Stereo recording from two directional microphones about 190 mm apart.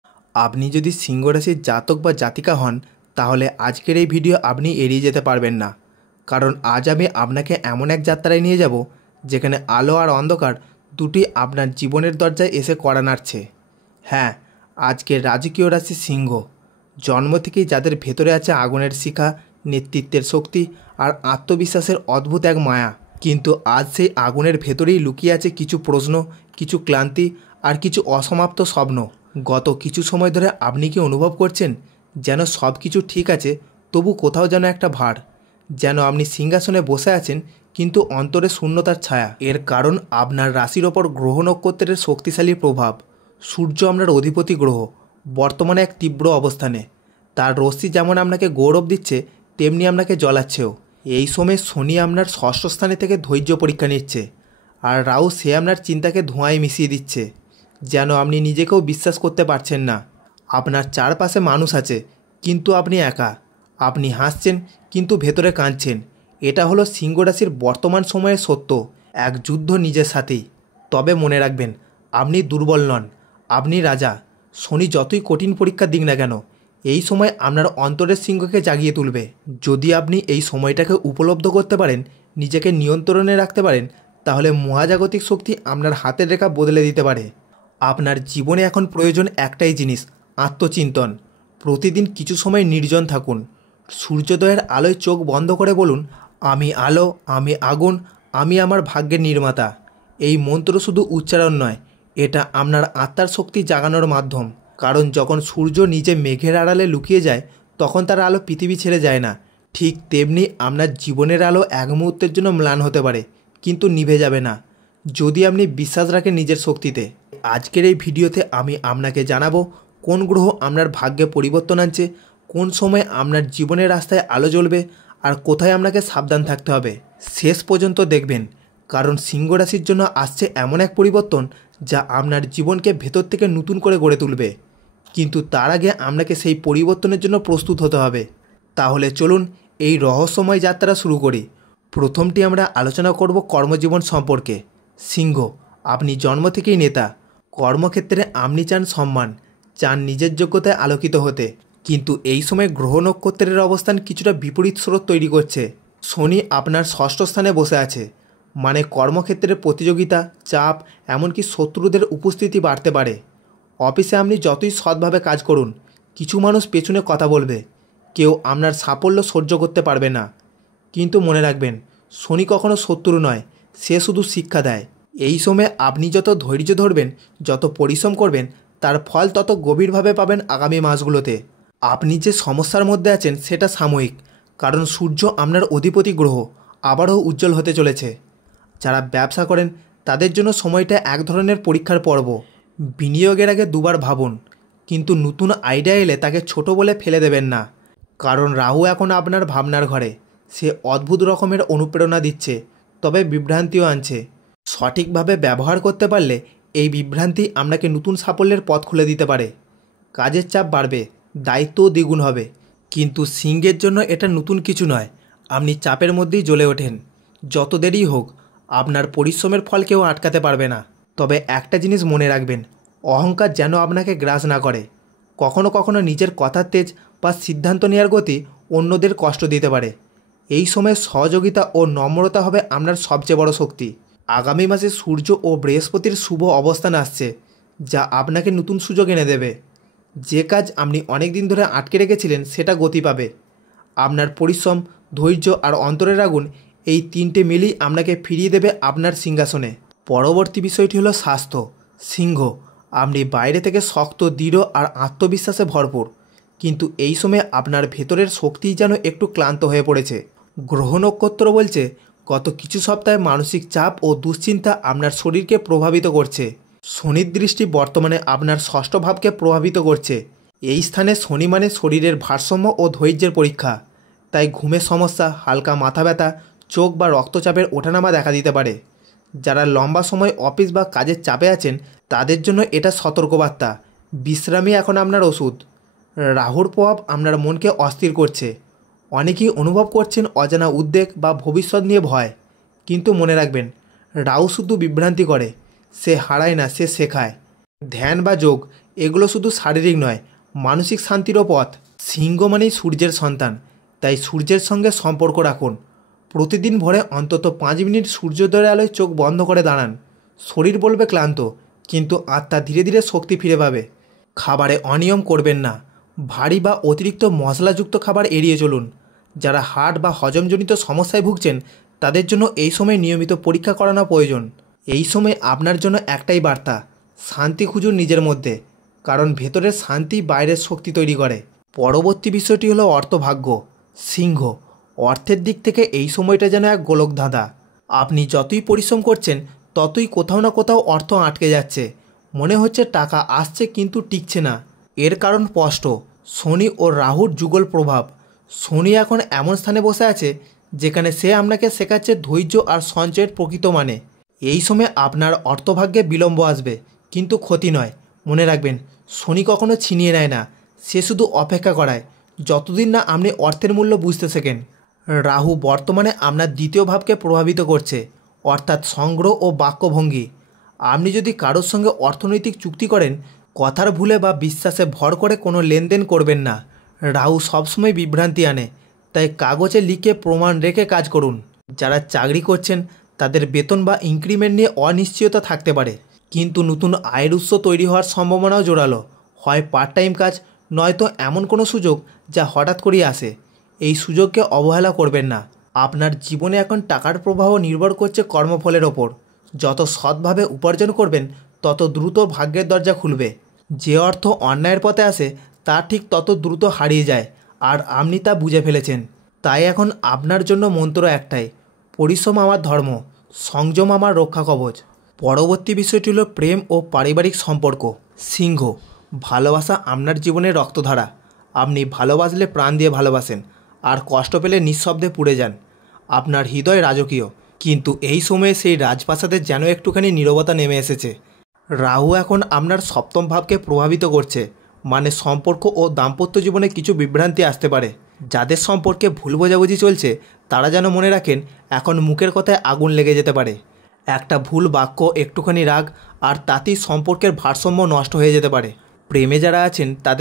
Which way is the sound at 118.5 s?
50° right (ahead or behind).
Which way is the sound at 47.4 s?
50° right (ahead or behind).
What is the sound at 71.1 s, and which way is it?
Speech, 45° right (ahead or behind).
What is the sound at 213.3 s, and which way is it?
Speech, 50° right (ahead or behind).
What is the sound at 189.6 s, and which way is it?
A man's voice, 45° right (ahead or behind).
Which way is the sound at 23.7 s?
55° right (ahead or behind).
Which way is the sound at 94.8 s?
40° right (ahead or behind).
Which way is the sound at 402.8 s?
45° right (ahead or behind).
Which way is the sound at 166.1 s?
40° right (ahead or behind).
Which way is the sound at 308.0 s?
40° right (ahead or behind).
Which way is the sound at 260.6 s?
50° right (ahead or behind).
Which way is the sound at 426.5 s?
50° right (ahead or behind).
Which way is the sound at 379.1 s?
50° right (ahead or behind).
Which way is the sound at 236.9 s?
45° right (ahead or behind).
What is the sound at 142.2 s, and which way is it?
Speech, 50° right (ahead or behind).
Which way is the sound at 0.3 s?
50° right (ahead or behind).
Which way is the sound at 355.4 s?
50° right (ahead or behind).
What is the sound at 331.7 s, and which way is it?
Speech, 50° right (ahead or behind).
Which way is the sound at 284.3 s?
45° right (ahead or behind).